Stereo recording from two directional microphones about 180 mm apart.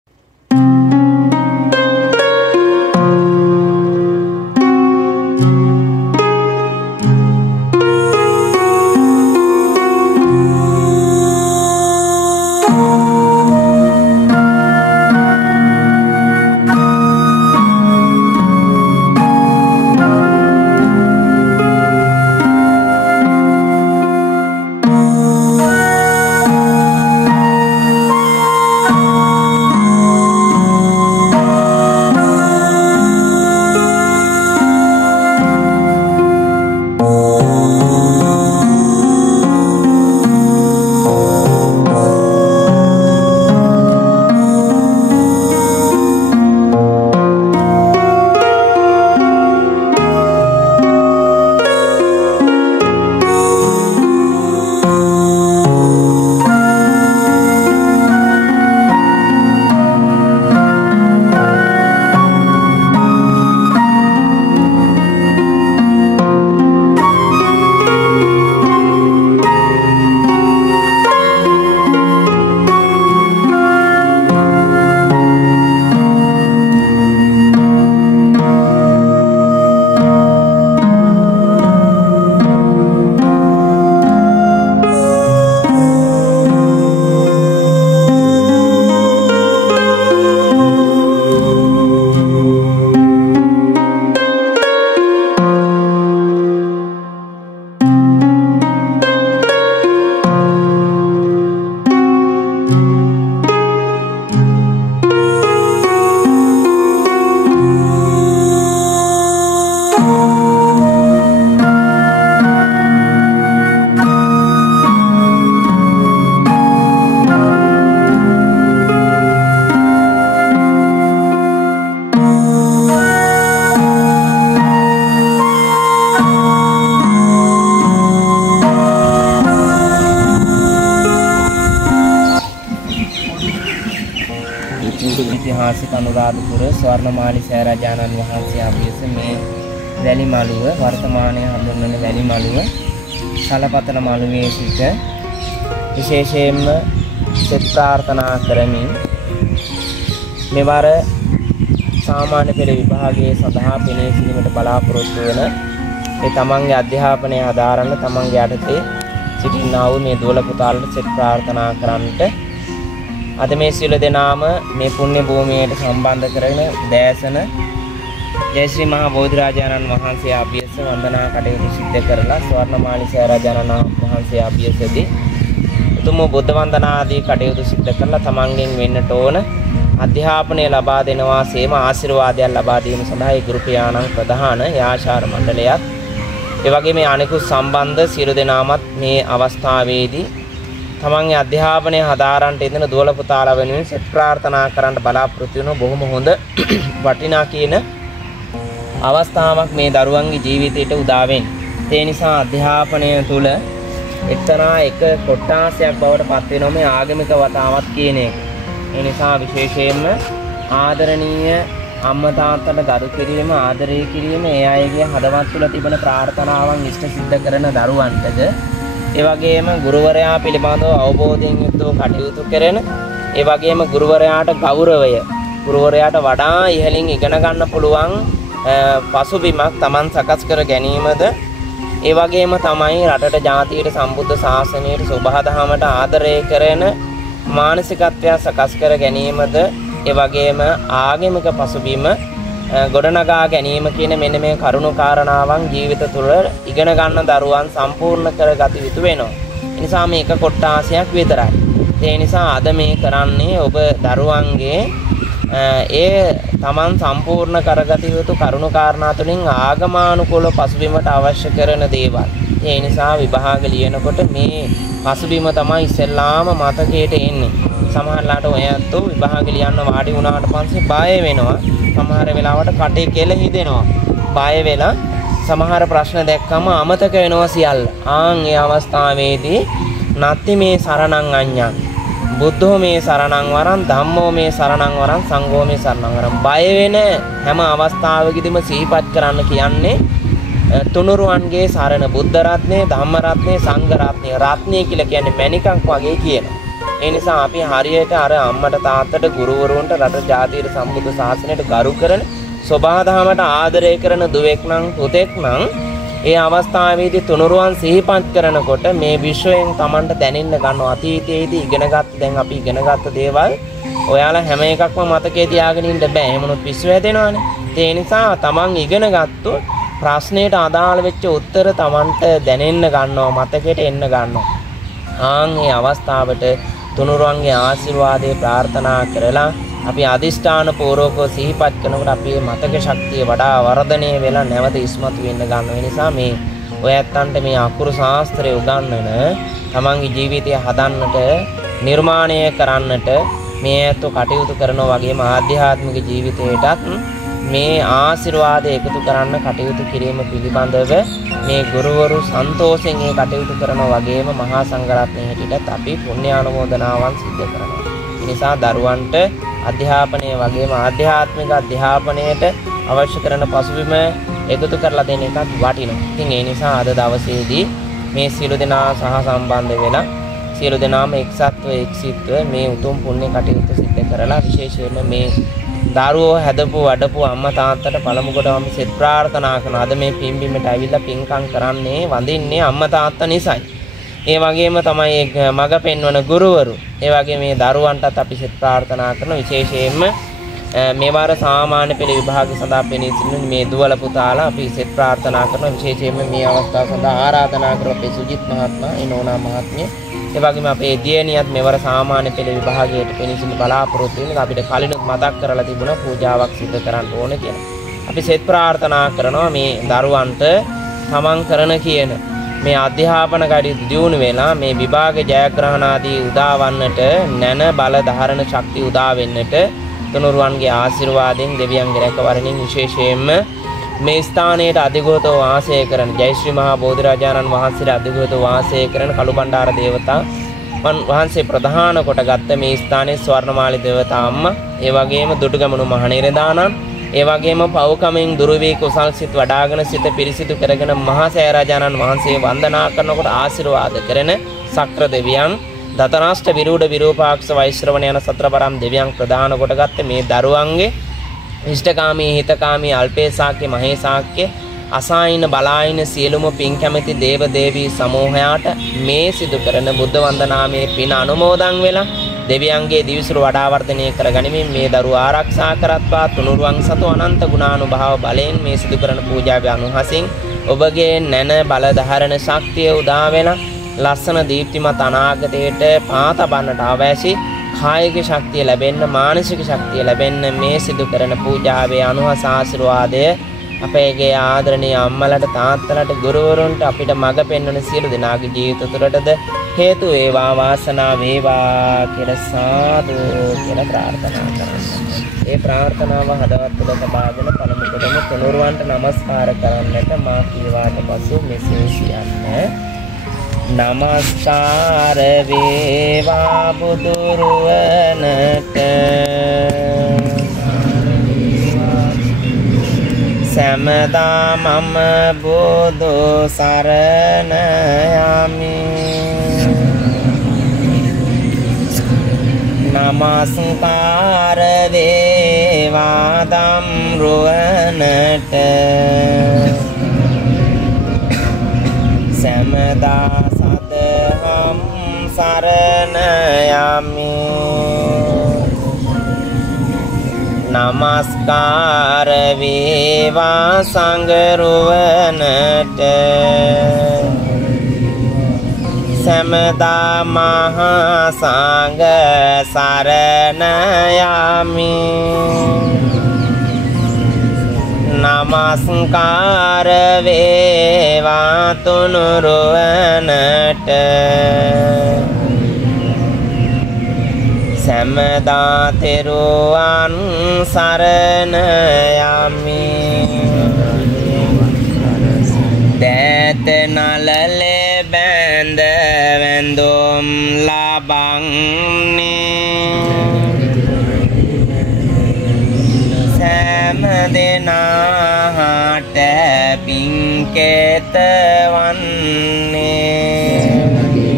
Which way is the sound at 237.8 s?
Centre (ahead or behind).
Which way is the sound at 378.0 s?
15° left (ahead or behind).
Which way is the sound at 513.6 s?
40° right (ahead or behind).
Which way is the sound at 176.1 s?
Centre (ahead or behind).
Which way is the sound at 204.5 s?
55° right (ahead or behind).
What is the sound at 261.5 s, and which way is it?
Speech, centre (ahead or behind).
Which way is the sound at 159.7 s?
Centre (ahead or behind).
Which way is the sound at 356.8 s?
5° left (ahead or behind).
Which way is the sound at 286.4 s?
Centre (ahead or behind).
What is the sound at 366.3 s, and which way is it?
Speech, centre (ahead or behind).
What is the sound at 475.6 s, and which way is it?
Speech, centre (ahead or behind).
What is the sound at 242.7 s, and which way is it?
Speech, centre (ahead or behind).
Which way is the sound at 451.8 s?
Centre (ahead or behind).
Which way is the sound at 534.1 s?
55° right (ahead or behind).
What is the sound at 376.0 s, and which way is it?
Speech, centre (ahead or behind).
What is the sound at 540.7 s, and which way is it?
Mantra, centre (ahead or behind).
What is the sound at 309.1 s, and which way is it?
Speech, centre (ahead or behind).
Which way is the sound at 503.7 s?
45° right (ahead or behind).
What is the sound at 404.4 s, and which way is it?
Speech, centre (ahead or behind).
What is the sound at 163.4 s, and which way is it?
Speech, centre (ahead or behind).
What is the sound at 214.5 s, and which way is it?
Speech, 45° right (ahead or behind).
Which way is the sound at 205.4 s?
45° right (ahead or behind).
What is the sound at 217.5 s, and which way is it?
Speech, 60° right (ahead or behind).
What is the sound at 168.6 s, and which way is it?
Speech, 45° left (ahead or behind).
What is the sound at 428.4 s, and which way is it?
Speech, centre (ahead or behind).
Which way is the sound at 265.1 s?
Centre (ahead or behind).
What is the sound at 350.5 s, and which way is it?
Speech, 5° left (ahead or behind).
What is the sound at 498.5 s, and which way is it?
Speech, 50° right (ahead or behind).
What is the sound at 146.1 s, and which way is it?
Speech, 40° right (ahead or behind).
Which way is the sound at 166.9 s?
60° left (ahead or behind).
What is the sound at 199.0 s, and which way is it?
Speech, 20° right (ahead or behind).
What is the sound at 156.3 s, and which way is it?
Speech, centre (ahead or behind).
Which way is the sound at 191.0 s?
Centre (ahead or behind).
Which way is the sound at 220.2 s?
35° right (ahead or behind).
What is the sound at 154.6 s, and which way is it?
Speech, 15° left (ahead or behind).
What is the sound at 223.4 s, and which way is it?
Speech, centre (ahead or behind).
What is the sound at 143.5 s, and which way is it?
Speech, 55° right (ahead or behind).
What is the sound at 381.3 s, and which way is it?
Speech, centre (ahead or behind).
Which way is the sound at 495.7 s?
50° right (ahead or behind).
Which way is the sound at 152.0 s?
Centre (ahead or behind).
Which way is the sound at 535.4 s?
50° right (ahead or behind).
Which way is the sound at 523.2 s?
50° right (ahead or behind).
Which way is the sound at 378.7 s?
Centre (ahead or behind).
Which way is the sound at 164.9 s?
15° left (ahead or behind).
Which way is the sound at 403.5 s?
Centre (ahead or behind).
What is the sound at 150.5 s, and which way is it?
Speech, centre (ahead or behind).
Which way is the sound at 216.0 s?
40° right (ahead or behind).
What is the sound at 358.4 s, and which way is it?
Speech, 5° left (ahead or behind).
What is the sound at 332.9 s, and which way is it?
Speech, 5° left (ahead or behind).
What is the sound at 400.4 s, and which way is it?
Speech, centre (ahead or behind).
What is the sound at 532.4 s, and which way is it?
Mantra, 50° right (ahead or behind).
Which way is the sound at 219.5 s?
50° right (ahead or behind).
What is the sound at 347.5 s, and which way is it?
Speech, centre (ahead or behind).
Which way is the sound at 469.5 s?
Centre (ahead or behind).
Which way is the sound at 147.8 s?
15° right (ahead or behind).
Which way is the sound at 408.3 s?
Centre (ahead or behind).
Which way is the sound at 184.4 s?
Centre (ahead or behind).